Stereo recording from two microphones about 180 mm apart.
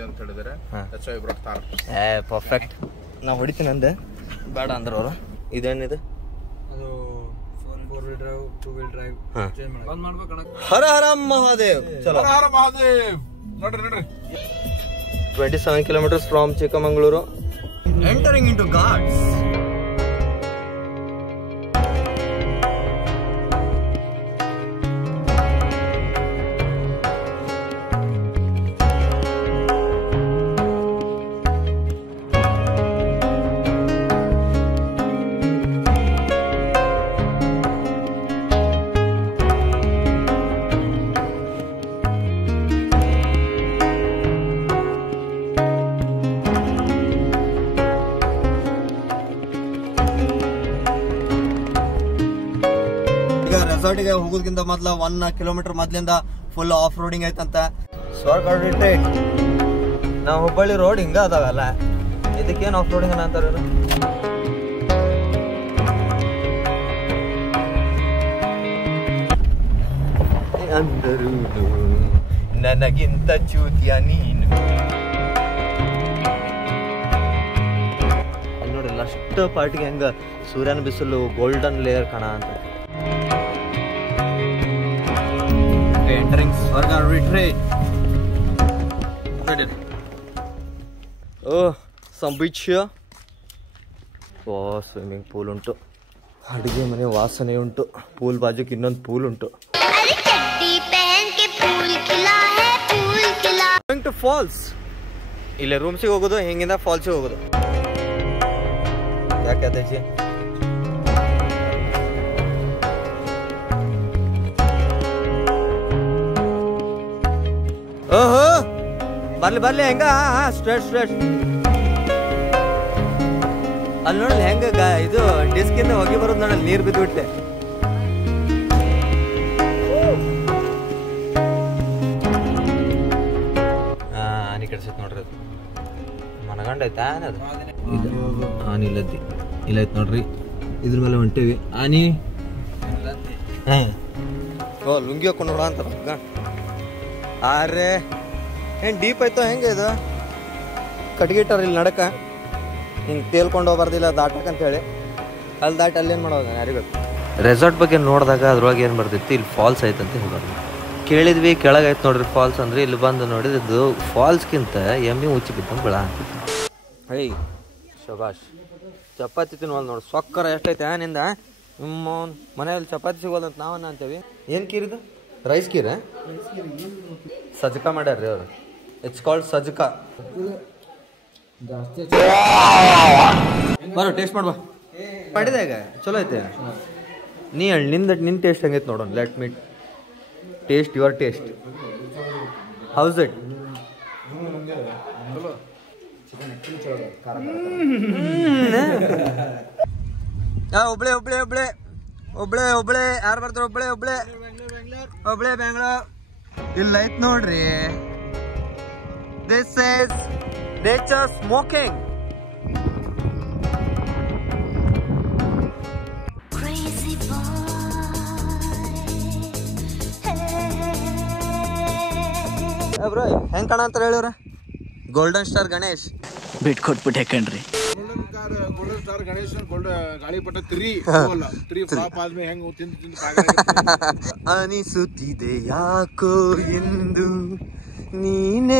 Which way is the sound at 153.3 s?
15° left (ahead or behind).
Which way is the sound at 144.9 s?
25° left (ahead or behind).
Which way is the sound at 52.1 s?
Centre (ahead or behind).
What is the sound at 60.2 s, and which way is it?
Speech, 5° right (ahead or behind).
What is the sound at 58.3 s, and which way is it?
Speech, 15° left (ahead or behind).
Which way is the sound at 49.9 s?
20° left (ahead or behind).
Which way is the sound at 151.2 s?
15° left (ahead or behind).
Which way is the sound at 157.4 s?
Centre (ahead or behind).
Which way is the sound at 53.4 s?
15° left (ahead or behind).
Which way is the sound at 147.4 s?
15° left (ahead or behind).